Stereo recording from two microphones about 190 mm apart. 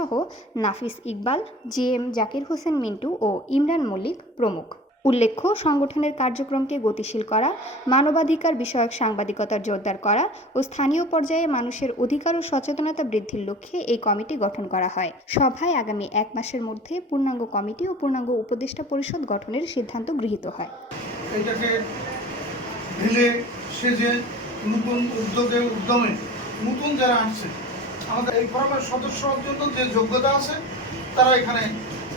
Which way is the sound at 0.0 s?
20° left (ahead or behind).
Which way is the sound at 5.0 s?
35° left (ahead or behind).